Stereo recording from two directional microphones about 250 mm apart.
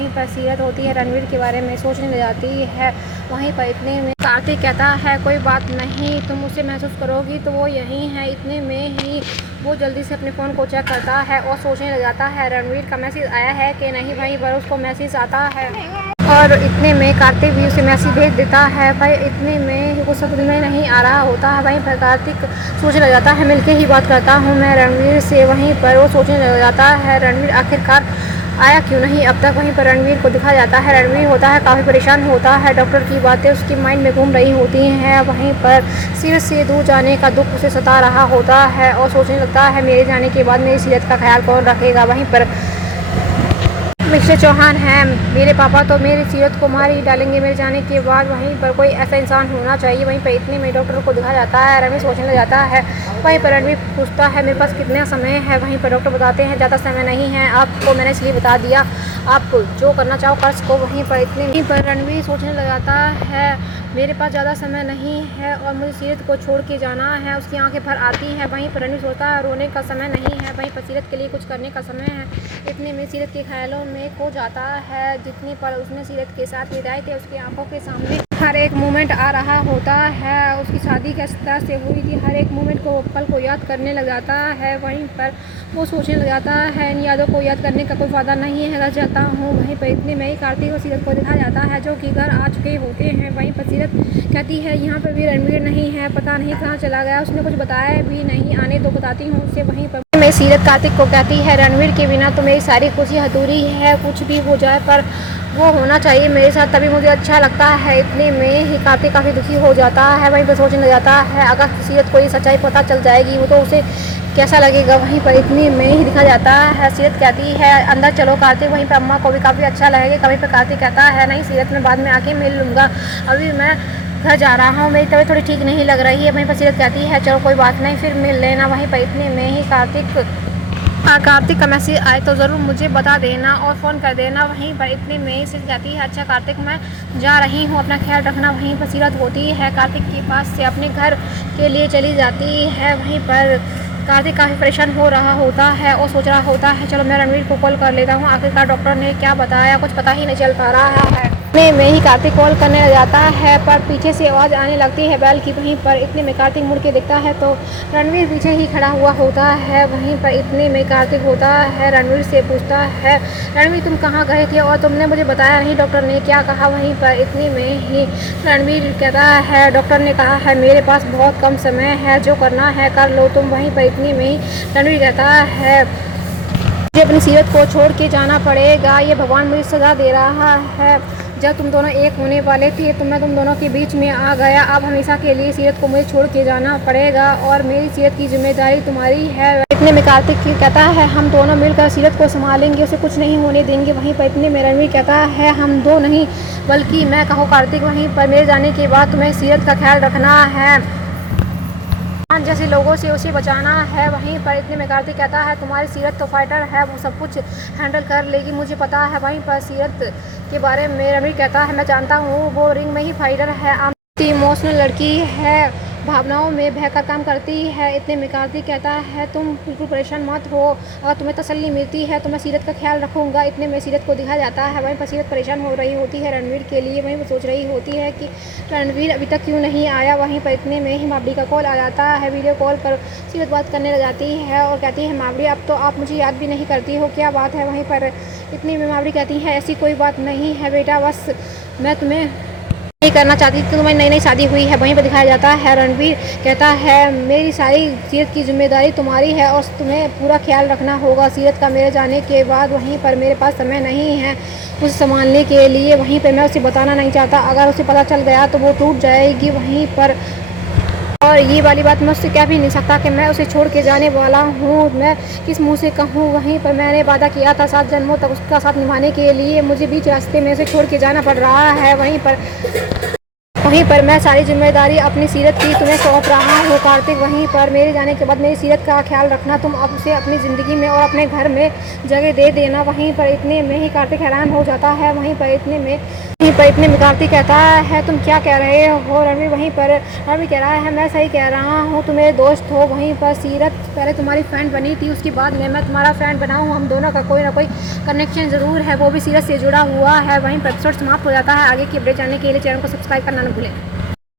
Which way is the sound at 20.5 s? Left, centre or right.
Right.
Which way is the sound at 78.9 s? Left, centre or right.
Right.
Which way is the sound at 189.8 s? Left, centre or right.
Centre.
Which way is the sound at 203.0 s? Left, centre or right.
Centre.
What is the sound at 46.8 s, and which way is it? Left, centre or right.
A woman's voice, right.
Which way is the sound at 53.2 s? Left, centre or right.
Right.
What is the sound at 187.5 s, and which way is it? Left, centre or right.
Speech, right.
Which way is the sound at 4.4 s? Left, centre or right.
Right.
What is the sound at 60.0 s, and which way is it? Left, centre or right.
A woman's voice, right.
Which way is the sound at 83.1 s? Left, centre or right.
Right.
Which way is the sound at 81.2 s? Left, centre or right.
Right.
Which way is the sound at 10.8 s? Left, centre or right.
Right.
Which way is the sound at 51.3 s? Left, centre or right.
Right.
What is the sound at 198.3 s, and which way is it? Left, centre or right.
Speech, right.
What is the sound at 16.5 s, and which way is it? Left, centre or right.
A woman's voice, right.